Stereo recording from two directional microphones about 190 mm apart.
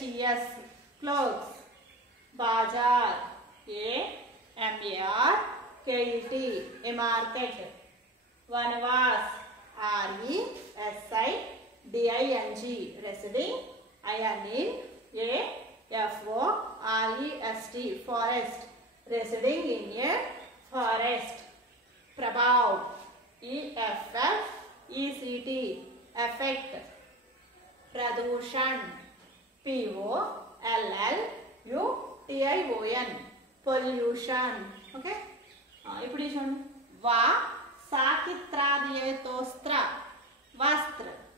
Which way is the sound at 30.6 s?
20° right (ahead or behind).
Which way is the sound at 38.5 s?
30° right (ahead or behind).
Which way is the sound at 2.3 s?
25° right (ahead or behind).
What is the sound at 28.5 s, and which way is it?
A woman's voice, 30° right (ahead or behind).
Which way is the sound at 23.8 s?
20° right (ahead or behind).